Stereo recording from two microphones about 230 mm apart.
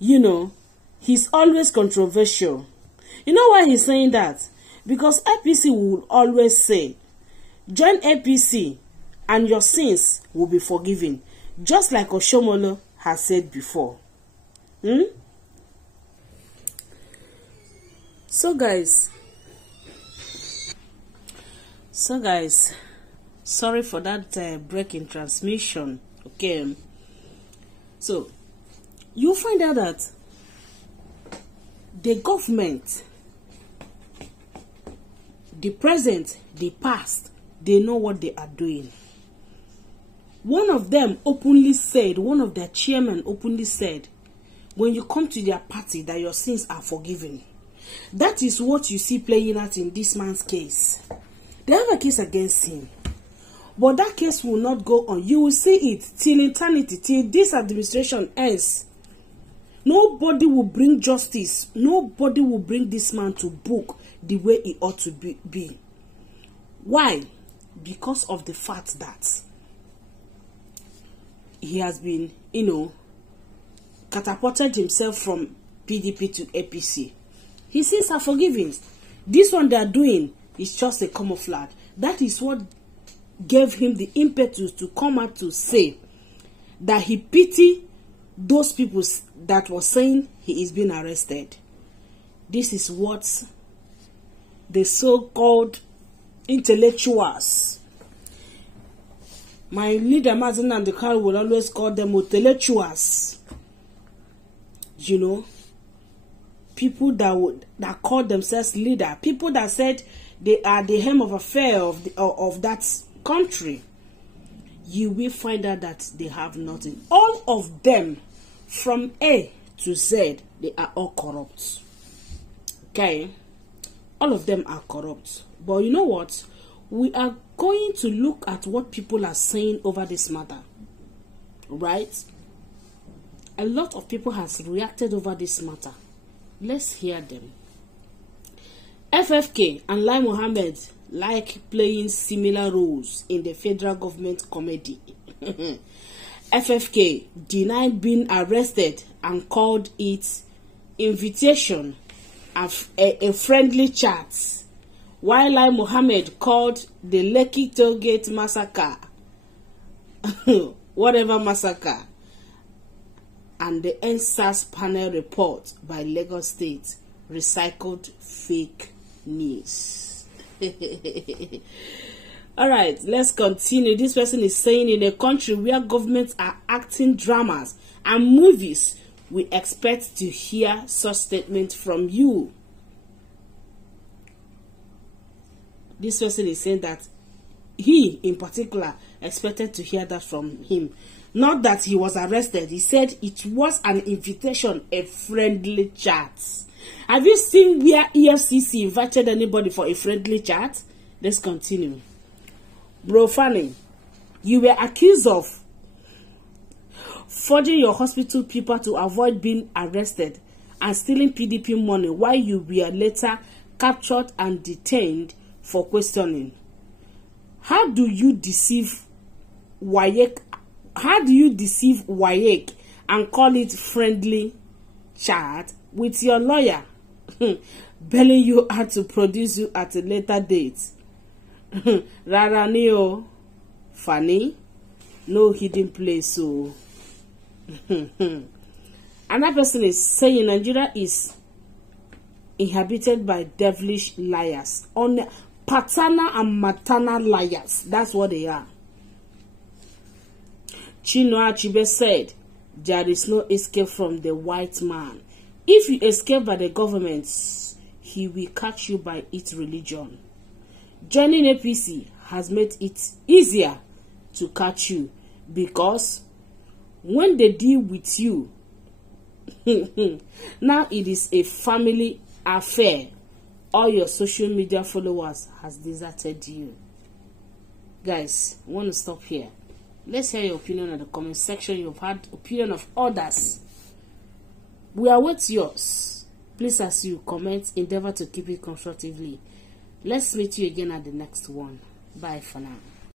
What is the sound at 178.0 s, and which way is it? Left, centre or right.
A woman's voice, centre.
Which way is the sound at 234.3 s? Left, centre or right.
Centre.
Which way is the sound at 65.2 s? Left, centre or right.
Centre.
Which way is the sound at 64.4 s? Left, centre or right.
Centre.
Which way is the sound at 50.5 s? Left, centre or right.
Left.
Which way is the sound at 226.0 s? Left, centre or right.
Centre.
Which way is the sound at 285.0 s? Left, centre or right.
Centre.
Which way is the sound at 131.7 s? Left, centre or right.
Left.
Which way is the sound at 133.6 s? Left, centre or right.
Centre.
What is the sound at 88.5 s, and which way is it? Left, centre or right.
Speech, centre.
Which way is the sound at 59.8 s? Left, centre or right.
Centre.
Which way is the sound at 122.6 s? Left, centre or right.
Left.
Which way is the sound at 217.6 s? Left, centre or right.
Centre.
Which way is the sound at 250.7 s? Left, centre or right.
Centre.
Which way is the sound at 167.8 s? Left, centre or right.
Centre.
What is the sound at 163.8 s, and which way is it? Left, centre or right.
A woman's voice, centre.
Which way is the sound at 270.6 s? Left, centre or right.
Centre.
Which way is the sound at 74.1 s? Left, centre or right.
Centre.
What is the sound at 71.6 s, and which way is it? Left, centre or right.
A woman's voice, centre.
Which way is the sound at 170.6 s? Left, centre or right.
Left.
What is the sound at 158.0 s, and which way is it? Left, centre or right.
A woman's voice, centre.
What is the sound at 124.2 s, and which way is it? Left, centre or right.
Speech, centre.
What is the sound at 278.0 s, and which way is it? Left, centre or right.
A woman's voice, centre.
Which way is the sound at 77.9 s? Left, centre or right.
Centre.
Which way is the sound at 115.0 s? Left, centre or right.
Centre.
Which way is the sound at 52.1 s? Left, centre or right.
Centre.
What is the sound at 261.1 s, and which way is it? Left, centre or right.
Speech, centre.